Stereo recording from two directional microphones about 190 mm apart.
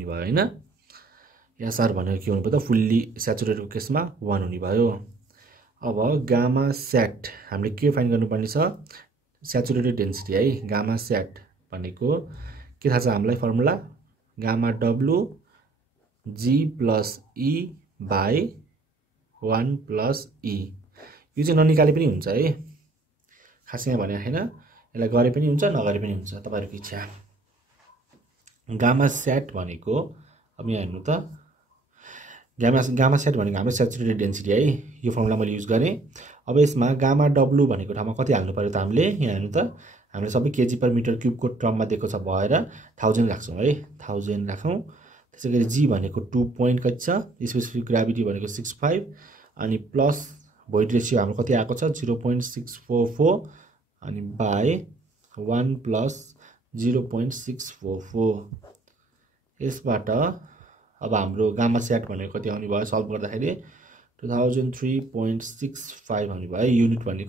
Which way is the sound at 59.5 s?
45° right (ahead or behind).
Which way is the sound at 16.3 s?
50° right (ahead or behind).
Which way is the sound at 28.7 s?
40° right (ahead or behind).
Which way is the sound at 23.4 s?
45° right (ahead or behind).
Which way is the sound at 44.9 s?
40° right (ahead or behind).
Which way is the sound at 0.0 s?
55° right (ahead or behind).